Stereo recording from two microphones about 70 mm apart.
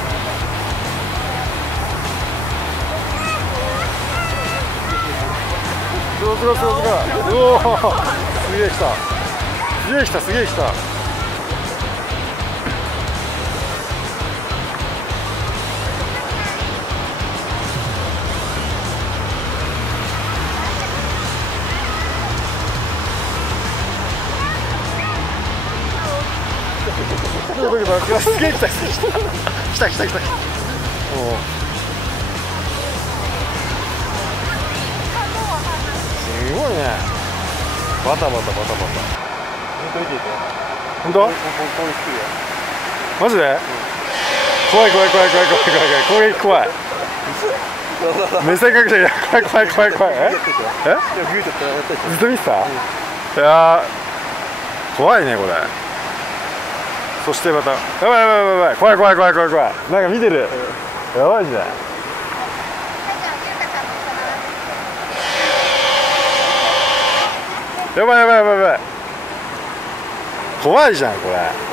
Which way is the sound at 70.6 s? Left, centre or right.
Centre.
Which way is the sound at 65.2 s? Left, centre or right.
Centre.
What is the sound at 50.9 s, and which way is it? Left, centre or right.
Speech, centre.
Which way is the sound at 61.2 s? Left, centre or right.
Left.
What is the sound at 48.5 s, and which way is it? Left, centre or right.
Speech, centre.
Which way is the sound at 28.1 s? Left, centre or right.
Centre.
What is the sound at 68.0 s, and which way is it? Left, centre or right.
Speech, centre.